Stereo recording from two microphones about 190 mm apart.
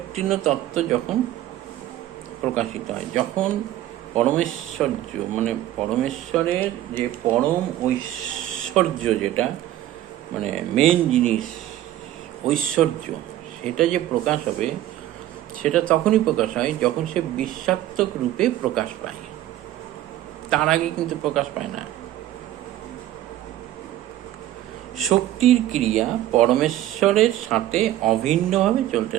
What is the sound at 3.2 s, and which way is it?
Speech, 5° left (ahead or behind).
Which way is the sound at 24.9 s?
Centre (ahead or behind).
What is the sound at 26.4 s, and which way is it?
Speech, centre (ahead or behind).